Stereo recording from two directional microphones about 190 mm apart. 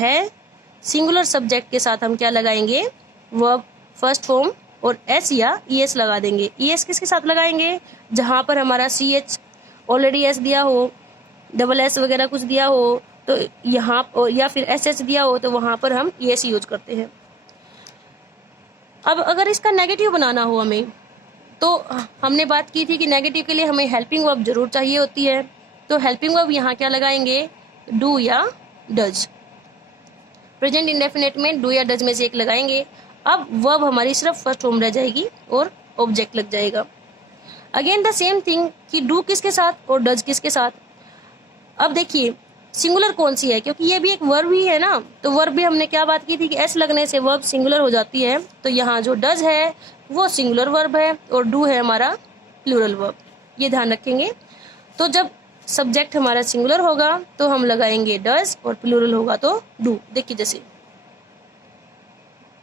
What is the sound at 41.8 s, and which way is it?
A woman's voice, 20° right (ahead or behind).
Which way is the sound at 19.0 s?
25° right (ahead or behind).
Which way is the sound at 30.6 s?
20° right (ahead or behind).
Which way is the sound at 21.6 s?
20° right (ahead or behind).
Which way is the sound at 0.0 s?
15° right (ahead or behind).